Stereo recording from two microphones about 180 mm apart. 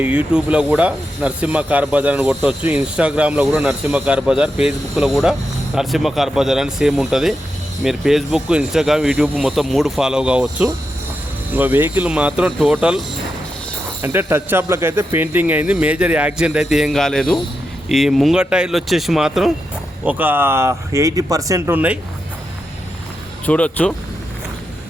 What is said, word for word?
యూట్యూబ్లో కూడా నరసింహ కార్ బజార్ అని కొట్టవచ్చు, ఇన్స్టాగ్రామ్లో కూడా నరసింహ కార్ బజార్, ఫేస్బుక్లో కూడా నరసింహ కార్ బజార్ అని సేమ్ ఉంటుంది. మీరు ఫేస్బుక్, ఇన్స్టాగ్రామ్, యూట్యూబ్ మొత్తం మూడు ఫాలో కావచ్చు. ఇంకా వెహికల్ మాత్రం టోటల్ అంటే టచ్ అప్లకు అయితే పెయింటింగ్ అయింది, మేజర్ యాక్సిడెంట్ అయితే ఏం కాలేదు. ఈ ముంగ టైర్లు వచ్చేసి మాత్రం ఒక ఎయిటీ పర్సెంట్ ఉన్నాయి చూడొచ్చు.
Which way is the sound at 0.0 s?
5° right (ahead or behind).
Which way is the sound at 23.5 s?
10° left (ahead or behind).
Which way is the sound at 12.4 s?
5° right (ahead or behind).